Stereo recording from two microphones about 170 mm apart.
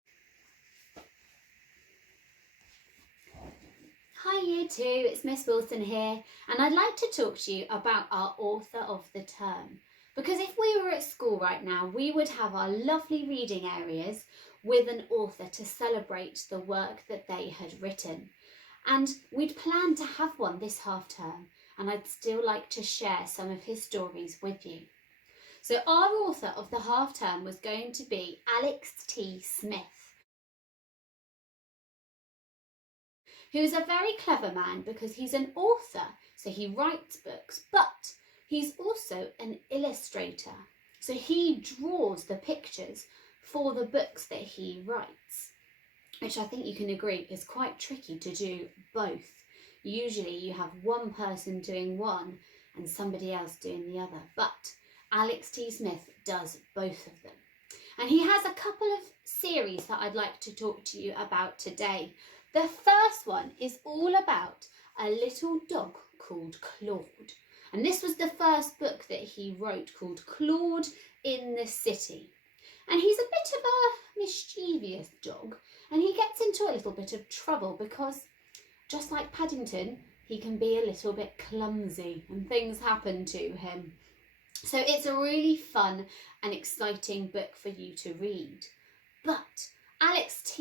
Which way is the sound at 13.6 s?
45° right (ahead or behind).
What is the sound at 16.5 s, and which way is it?
Speech, 50° right (ahead or behind).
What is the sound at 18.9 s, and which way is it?
Speech, 30° right (ahead or behind).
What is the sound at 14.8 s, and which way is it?
Speech, 25° right (ahead or behind).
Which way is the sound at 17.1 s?
30° right (ahead or behind).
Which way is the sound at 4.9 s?
30° right (ahead or behind).